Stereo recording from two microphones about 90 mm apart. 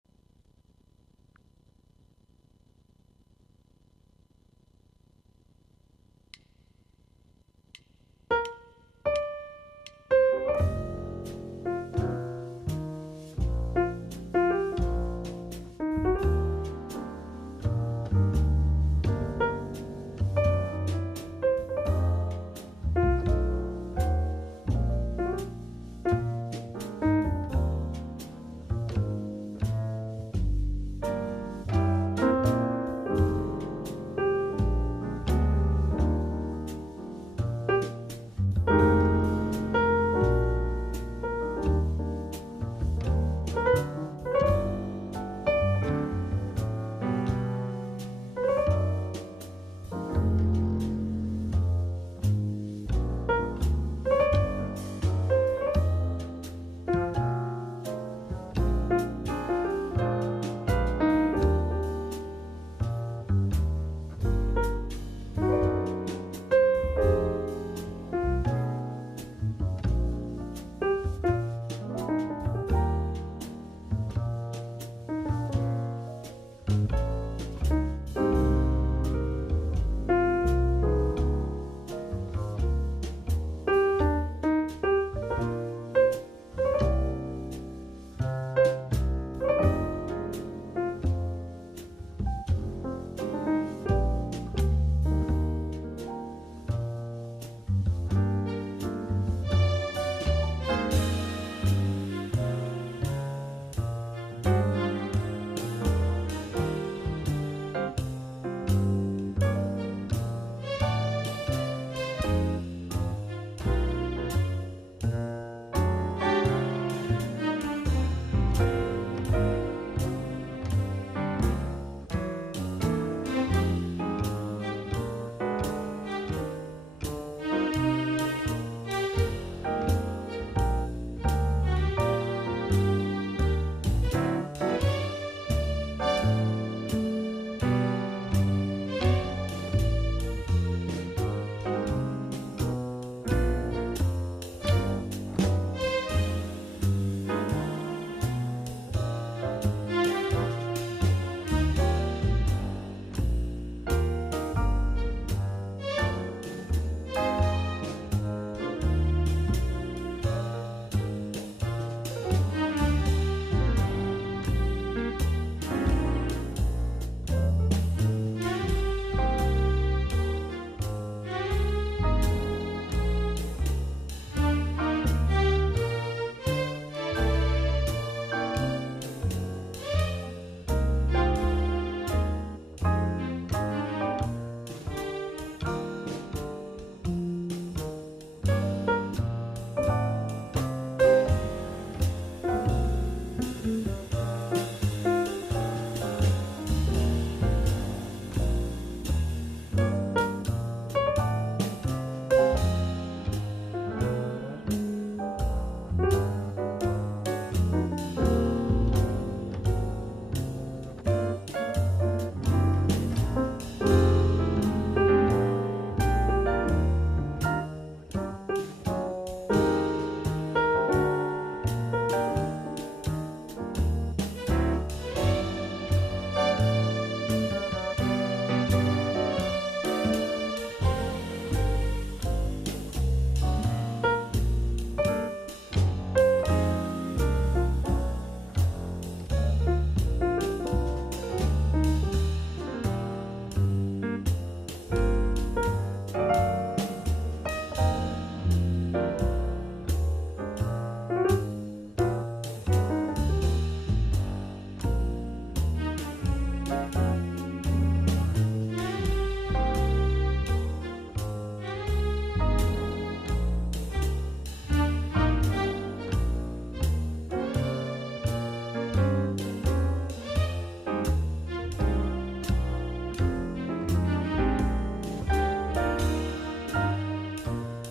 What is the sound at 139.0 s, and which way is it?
Music, 5° left (ahead or behind).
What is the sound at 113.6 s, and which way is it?
Music, 5° left (ahead or behind).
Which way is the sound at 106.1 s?
Centre (ahead or behind).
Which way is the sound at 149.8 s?
5° left (ahead or behind).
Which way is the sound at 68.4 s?
5° left (ahead or behind).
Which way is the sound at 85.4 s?
5° left (ahead or behind).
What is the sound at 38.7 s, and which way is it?
Music, centre (ahead or behind).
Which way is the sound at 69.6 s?
5° left (ahead or behind).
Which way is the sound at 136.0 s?
5° left (ahead or behind).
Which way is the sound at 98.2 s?
5° left (ahead or behind).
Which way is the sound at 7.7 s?
10° left (ahead or behind).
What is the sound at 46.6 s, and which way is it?
Music, centre (ahead or behind).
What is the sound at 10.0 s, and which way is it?
Music, centre (ahead or behind).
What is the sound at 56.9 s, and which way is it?
Music, 5° left (ahead or behind).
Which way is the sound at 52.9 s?
5° left (ahead or behind).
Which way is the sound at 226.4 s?
5° left (ahead or behind).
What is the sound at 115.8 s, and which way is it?
Music, centre (ahead or behind).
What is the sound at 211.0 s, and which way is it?
Music, 5° left (ahead or behind).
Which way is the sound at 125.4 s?
5° left (ahead or behind).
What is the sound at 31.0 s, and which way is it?
Music, 5° left (ahead or behind).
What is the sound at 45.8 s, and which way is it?
Music, 5° left (ahead or behind).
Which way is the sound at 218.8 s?
5° left (ahead or behind).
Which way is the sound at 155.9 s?
5° left (ahead or behind).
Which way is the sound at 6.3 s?
15° left (ahead or behind).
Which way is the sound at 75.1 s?
5° left (ahead or behind).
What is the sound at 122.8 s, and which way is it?
Music, 5° left (ahead or behind).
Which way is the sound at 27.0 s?
Centre (ahead or behind).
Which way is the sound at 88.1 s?
5° left (ahead or behind).